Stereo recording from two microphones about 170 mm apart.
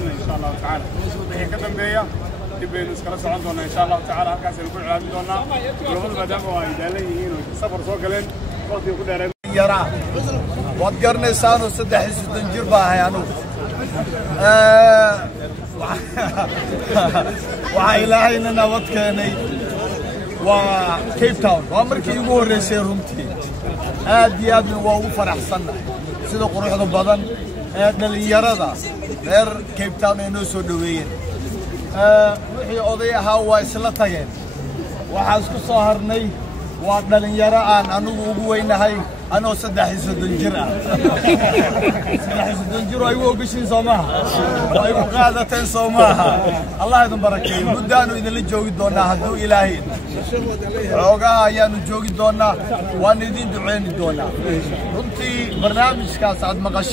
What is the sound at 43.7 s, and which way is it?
A man's voice, 5° left (ahead or behind).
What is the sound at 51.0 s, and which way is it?
A man's voice, centre (ahead or behind).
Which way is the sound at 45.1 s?
5° left (ahead or behind).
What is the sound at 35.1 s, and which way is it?
A man's voice, 5° left (ahead or behind).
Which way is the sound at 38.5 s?
Centre (ahead or behind).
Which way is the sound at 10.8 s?
5° left (ahead or behind).